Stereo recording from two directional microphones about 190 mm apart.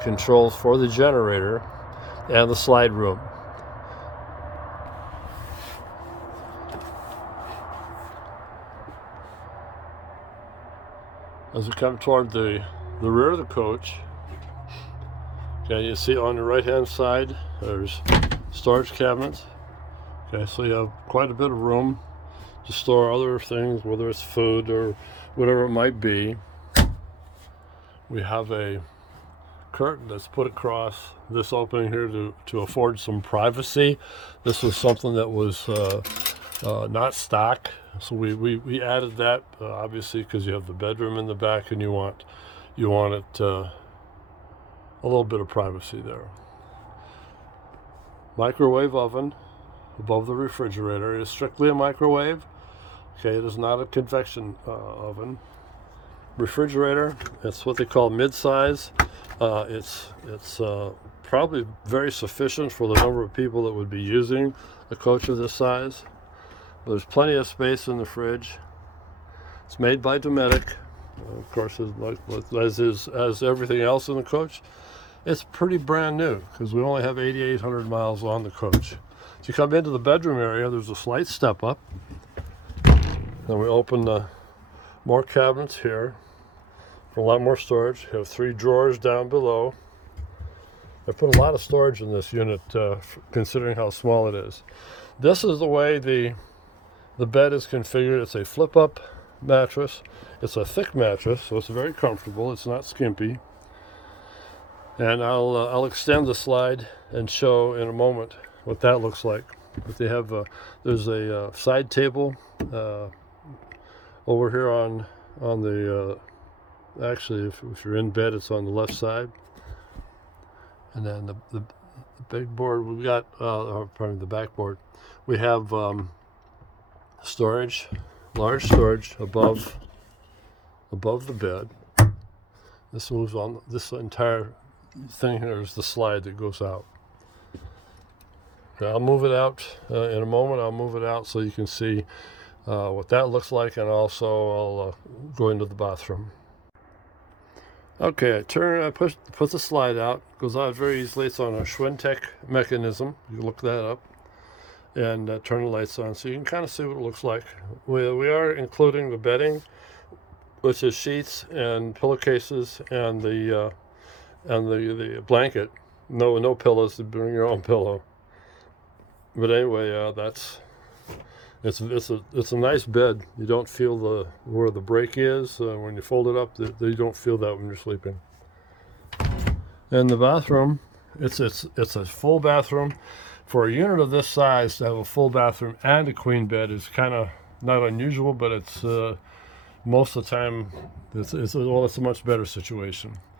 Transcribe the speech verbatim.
controls for the generator and the slide room. As we come toward the, the rear of the coach, okay, you see on the right hand side there's storage cabinets. Okay, so you have quite a bit of room to store other things, whether it's food or whatever it might be. We have a curtain that's put across this opening here to, to afford some privacy. This was something that was uh, uh, not stock, so we, we, we added that uh, obviously because you have the bedroom in the back and you want you want it uh, a little bit of privacy there. Microwave oven above the refrigerator. It is strictly a microwave. Okay, it is not a convection uh, oven. Refrigerator, it's what they call mid-size. Uh, it's it's uh, probably very sufficient for the number of people that would be using a coach of this size. But there's plenty of space in the fridge. It's made by Dometic. Uh, of course, as is as everything else in the coach, it's pretty brand new because we only have eighty-eight hundred miles on the coach. As you come into the bedroom area, there's a slight step up. Then we open the more cabinets here for a lot more storage. You have three drawers down below. I put a lot of storage in this unit, uh, considering how small it is. This is the way the the bed is configured. It's a flip-up mattress. It's a thick mattress, so it's very comfortable. It's not skimpy. And I'll uh, I'll extend the slide and show in a moment what that looks like. But they have a, there's a uh, side table uh, over here on on the uh, actually if, if you're in bed, it's on the left side. And then the, the, the big board we've got, uh, or pardon me, the backboard, we have um, storage, large storage above above the bed. This moves on. This entire thing here is the slide that goes out. Okay, I'll move it out uh, in a moment. I'll move it out so you can see uh, what that looks like, and also I'll uh, go into the bathroom. Okay, I turn. I push, put the slide out. It goes out very easily. It's on a Schwintek mechanism. You can look that up, and uh, turn the lights on so you can kind of see what it looks like. We we are including the bedding, which is sheets and pillowcases and the uh, and the the blanket. No no pillows. To bring your own pillow. But anyway, uh, that's it's it's a it's a nice bed. You don't feel the where the break is uh, when you fold it up. The, you don't feel that when you're sleeping. And the bathroom, it's it's it's a full bathroom. For a unit of this size to have a full bathroom and a queen bed is kind of not unusual, but it's uh, most of the time it's, it's well it's a much better situation.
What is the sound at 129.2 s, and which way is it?
Speech, centre (ahead or behind).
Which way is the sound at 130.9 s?
Centre (ahead or behind).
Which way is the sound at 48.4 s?
10° right (ahead or behind).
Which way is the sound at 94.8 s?
Centre (ahead or behind).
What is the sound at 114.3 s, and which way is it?
Speech, 10° left (ahead or behind).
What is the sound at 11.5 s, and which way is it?
Speech, 10° right (ahead or behind).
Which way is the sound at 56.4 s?
10° right (ahead or behind).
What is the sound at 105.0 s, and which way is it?
Speech, 5° left (ahead or behind).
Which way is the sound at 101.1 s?
15° left (ahead or behind).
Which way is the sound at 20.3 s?
10° right (ahead or behind).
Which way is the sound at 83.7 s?
5° right (ahead or behind).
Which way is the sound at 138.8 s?
Centre (ahead or behind).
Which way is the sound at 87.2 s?
10° right (ahead or behind).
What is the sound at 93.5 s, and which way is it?
Speech, 15° left (ahead or behind).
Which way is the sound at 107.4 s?
5° left (ahead or behind).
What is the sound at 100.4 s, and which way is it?
Speech, centre (ahead or behind).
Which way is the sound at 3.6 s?
20° left (ahead or behind).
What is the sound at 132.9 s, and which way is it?
Speech, centre (ahead or behind).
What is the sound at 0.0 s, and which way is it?
Speech, 20° left (ahead or behind).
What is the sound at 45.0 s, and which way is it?
Speech, 10° right (ahead or behind).